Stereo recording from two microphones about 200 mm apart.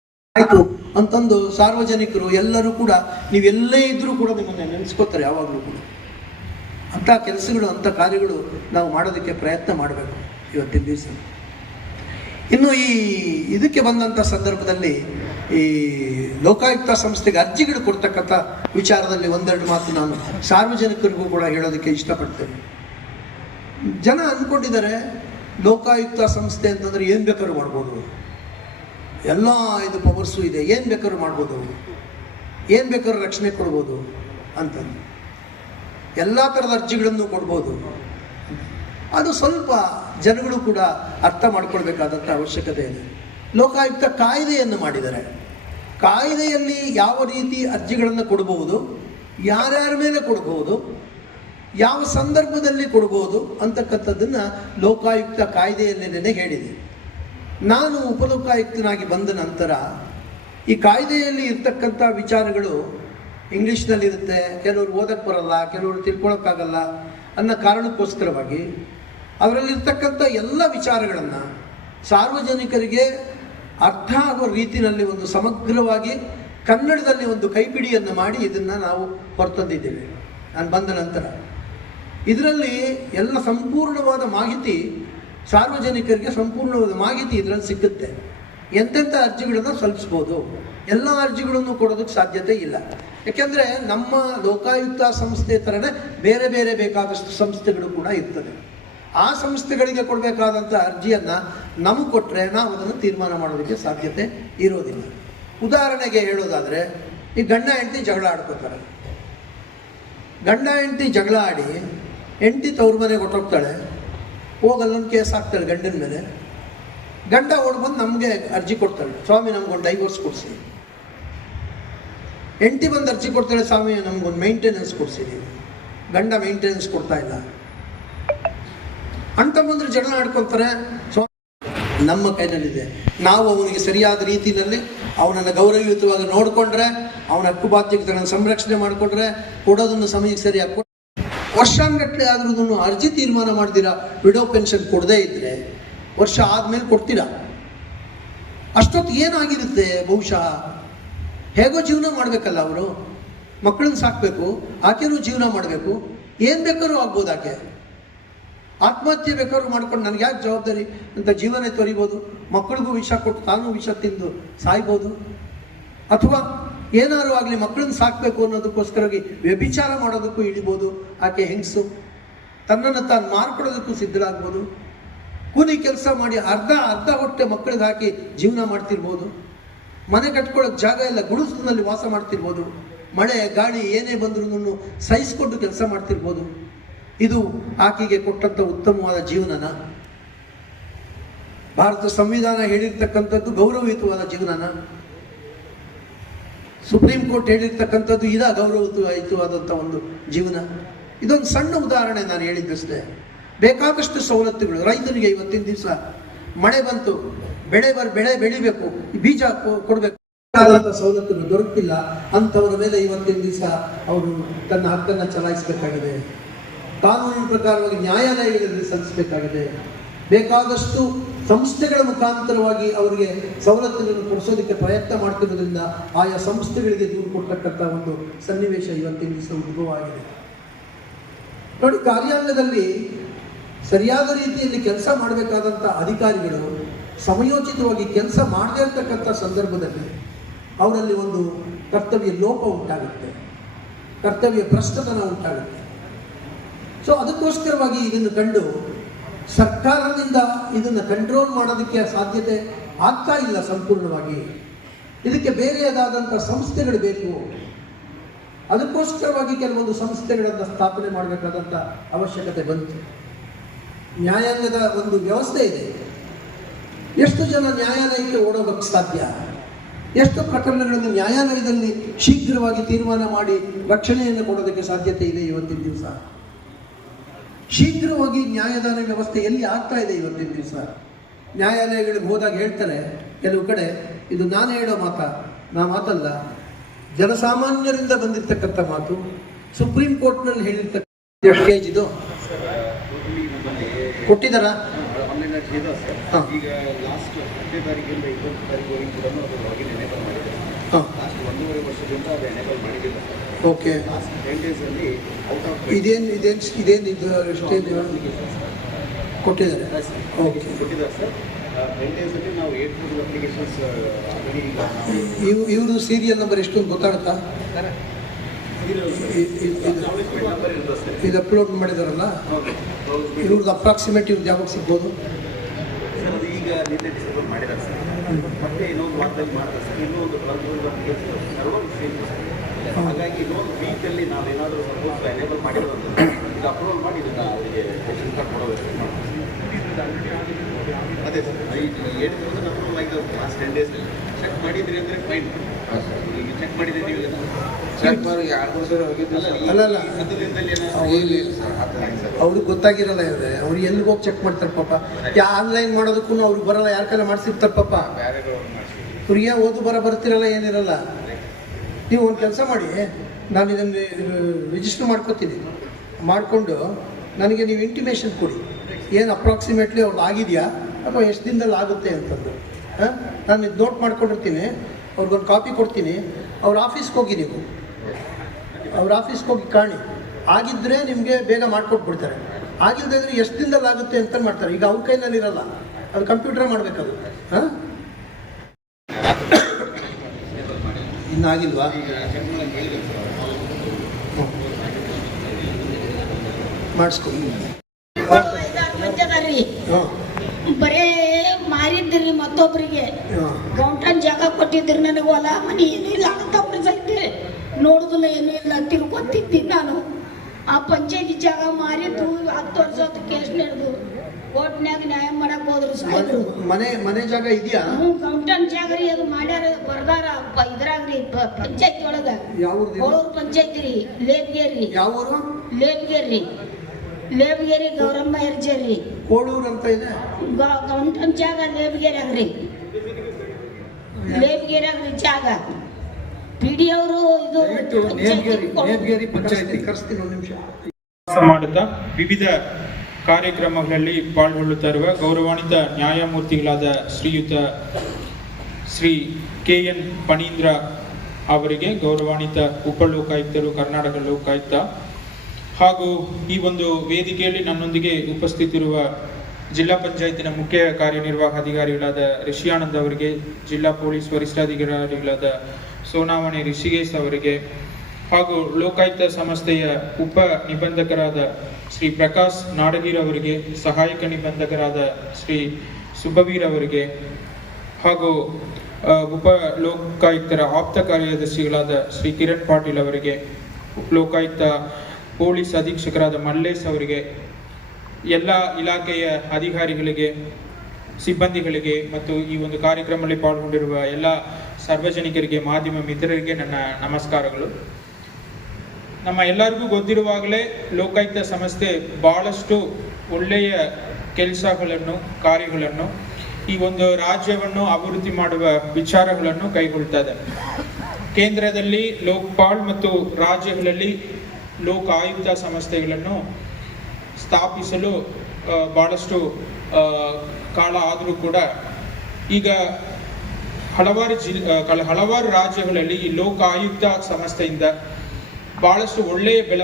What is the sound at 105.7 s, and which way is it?
A man's voice, 55° left (ahead or behind).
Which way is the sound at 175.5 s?
55° left (ahead or behind).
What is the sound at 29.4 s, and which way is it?
A man's voice, 55° left (ahead or behind).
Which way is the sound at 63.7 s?
55° left (ahead or behind).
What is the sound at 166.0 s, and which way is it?
A man's voice, 60° left (ahead or behind).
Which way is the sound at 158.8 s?
60° left (ahead or behind).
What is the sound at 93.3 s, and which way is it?
A man's voice, 60° left (ahead or behind).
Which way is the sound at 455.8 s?
35° left (ahead or behind).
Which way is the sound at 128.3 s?
50° right (ahead or behind).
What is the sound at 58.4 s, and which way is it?
A man's voice, 70° left (ahead or behind).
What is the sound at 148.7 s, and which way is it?
A man's voice, 75° left (ahead or behind).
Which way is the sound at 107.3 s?
60° left (ahead or behind).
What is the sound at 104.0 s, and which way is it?
A man's voice, 55° left (ahead or behind).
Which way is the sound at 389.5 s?
60° left (ahead or behind).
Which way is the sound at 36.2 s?
55° left (ahead or behind).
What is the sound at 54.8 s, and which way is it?
A man's voice, 70° left (ahead or behind).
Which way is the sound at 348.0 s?
60° left (ahead or behind).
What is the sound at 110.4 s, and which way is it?
A man's voice, 55° left (ahead or behind).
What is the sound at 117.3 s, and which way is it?
A man's voice, 55° left (ahead or behind).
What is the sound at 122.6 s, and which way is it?
A man's voice, 55° left (ahead or behind).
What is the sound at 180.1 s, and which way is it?
A man's voice, 55° left (ahead or behind).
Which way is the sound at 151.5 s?
90° left.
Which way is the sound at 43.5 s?
55° left (ahead or behind).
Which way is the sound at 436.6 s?
65° left (ahead or behind).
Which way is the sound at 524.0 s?
35° left (ahead or behind).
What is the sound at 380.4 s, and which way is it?
A man's voice, 60° left (ahead or behind).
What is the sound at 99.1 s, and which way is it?
A man's voice, 60° left (ahead or behind).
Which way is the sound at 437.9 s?
65° left (ahead or behind).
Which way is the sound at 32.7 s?
55° left (ahead or behind).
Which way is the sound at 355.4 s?
55° left (ahead or behind).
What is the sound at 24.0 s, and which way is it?
A man's voice, 55° left (ahead or behind).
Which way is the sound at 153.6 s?
70° left (ahead or behind).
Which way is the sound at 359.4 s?
60° left (ahead or behind).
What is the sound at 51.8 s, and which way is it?
A man's voice, 55° left (ahead or behind).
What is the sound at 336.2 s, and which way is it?
A man's voice, 60° left (ahead or behind).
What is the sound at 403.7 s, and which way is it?
A woman's voice, 60° left (ahead or behind).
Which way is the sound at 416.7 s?
60° left (ahead or behind).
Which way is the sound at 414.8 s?
55° left (ahead or behind).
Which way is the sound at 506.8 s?
30° left (ahead or behind).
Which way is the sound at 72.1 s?
55° left (ahead or behind).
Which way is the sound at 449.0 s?
45° left (ahead or behind).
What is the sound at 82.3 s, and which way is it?
A man's voice, 55° left (ahead or behind).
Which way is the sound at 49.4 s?
65° left (ahead or behind).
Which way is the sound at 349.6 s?
60° left (ahead or behind).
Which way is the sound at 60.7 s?
70° left (ahead or behind).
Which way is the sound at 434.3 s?
65° left (ahead or behind).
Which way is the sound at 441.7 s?
45° left (ahead or behind).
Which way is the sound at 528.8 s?
35° left (ahead or behind).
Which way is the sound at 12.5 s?
70° left (ahead or behind).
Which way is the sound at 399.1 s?
60° left (ahead or behind).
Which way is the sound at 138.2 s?
70° left (ahead or behind).